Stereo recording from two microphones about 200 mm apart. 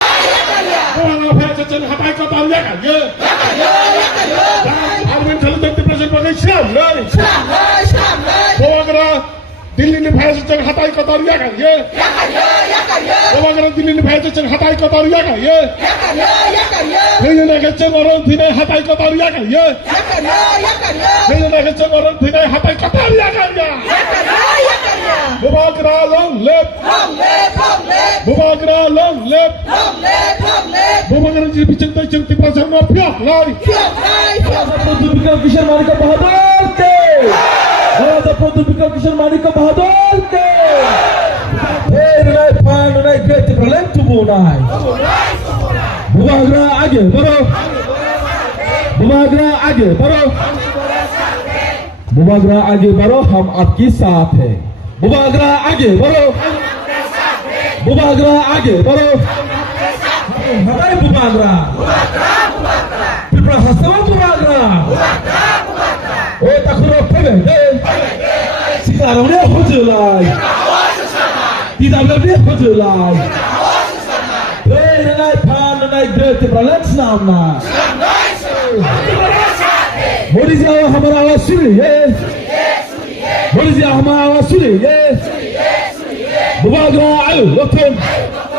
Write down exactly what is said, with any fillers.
Jangan hapai kau tahu ya kan? Ya. Parlimen kalau tentu presiden pakai Islam, lah. Islam, Islam. Kau agar Delhi ni bahasa jangan hapai kau tahu ya kan? Ya. Kau agar Delhi ni bahasa jangan hapai kau tahu ya kan? Ya. Kau yang nak cakap orang tidak hapai kau tahu ya kan? Ya. Kau yang nak cakap orang tidak hapai kau tahu ya kan? Ya. Kau agar long live, long live, long live. Kau agar long live, long live, long live. Bukan jadi bicara jangan pasal nafiak lari. Produk Kishan Manika Bahadur ke? Ada produk Kishan Manika Bahadur ke? Eh, nai pan, nai great problem tu bunai. Bumagra aja, baru. Bumagra aja, baru. Bumagra aja, baru. Ham आपकी साथ है. Bumagra aja, baru. Bumagra aja, baru. Hai Bumagra, Pipra Hasawa Bumagra, oh takuro pebe, sekarang dia hujulai, tidak boleh hujulai, eh nai pan nai great problem nama, boleh jauh hamara awas suri, boleh jauh hamara awas suri, Bumagra ayo, lokal.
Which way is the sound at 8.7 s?
60° left (ahead or behind).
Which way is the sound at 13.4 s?
60° left (ahead or behind).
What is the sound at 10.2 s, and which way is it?
A man's voice, 60° left (ahead or behind).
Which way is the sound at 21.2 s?
55° left (ahead or behind).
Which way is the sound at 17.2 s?
60° left (ahead or behind).